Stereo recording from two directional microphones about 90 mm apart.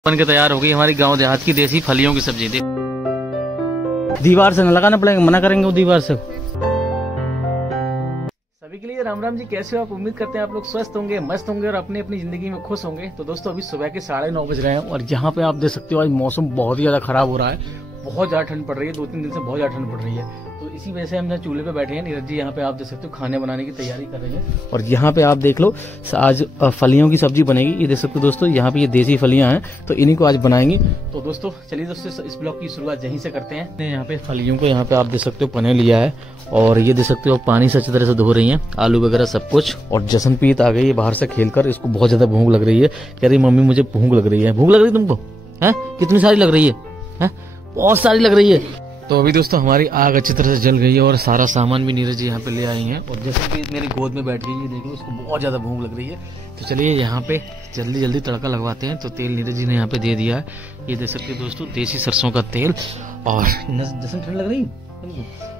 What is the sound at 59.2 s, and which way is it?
Speech, 30° right (ahead or behind).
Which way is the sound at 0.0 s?
20° right (ahead or behind).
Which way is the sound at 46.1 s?
10° right (ahead or behind).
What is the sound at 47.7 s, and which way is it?
Speech, 25° right (ahead or behind).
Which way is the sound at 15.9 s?
20° left (ahead or behind).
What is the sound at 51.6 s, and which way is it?
A man's voice, 75° right (ahead or behind).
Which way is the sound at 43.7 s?
20° right (ahead or behind).